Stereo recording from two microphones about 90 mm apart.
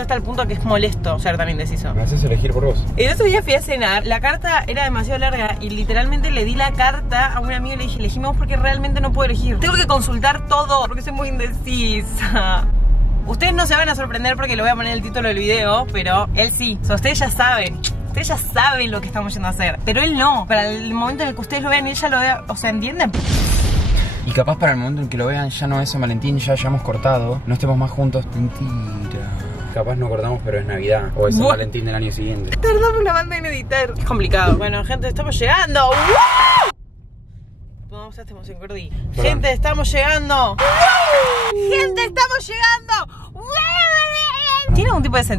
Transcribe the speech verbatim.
Hasta el punto que es molesto ser tan indeciso. Me haces elegir por vos. El otro día fui a cenar, la carta era demasiado larga y literalmente le di la carta a un amigo y le dije, elegime vos porque realmente no puedo elegir. Tengo que consultar todo porque soy muy indecisa. Ustedes no se van a sorprender porque lo voy a poner en el título del video, pero él sí. O sea, ustedes ya saben. Ustedes ya saben lo que estamos yendo a hacer. Pero él no. Para el momento en el que ustedes lo vean y ella lo vea, o sea, ¿entienden? Y capaz para el momento en que lo vean ya no es San Valentín, ya hayamos cortado, no estemos más juntos. Mentira. Capaz no cortamos, pero es Navidad o es San Valentín del año siguiente. Tardamos una banda en editar. Es complicado. Bueno, gente, estamos llegando. ¡Wow! Vamos a esta emoción, Gordi. Perdón. Gente, estamos llegando. ¡Wow! Gente, estamos llegando. ¡Wow! ¿Tiene algún tipo de sentido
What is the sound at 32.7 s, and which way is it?
Speech, 10° left (ahead or behind).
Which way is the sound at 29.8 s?
20° right (ahead or behind).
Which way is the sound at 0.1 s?
15° left (ahead or behind).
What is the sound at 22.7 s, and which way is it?
Speech, 20° left (ahead or behind).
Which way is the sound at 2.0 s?
20° right (ahead or behind).